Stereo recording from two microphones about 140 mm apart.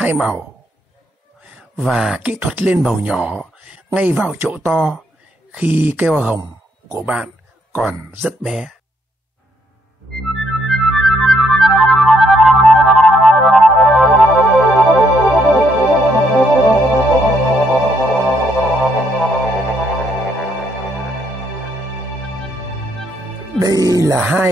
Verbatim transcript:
hai màu, và kỹ thuật lên màu nhỏ ngay vào chỗ to khi cây hoa hồng của bạn còn rất bé. Đây là hai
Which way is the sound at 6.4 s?
20° right (ahead or behind).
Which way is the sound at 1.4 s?
5° right (ahead or behind).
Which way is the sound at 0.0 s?
10° right (ahead or behind).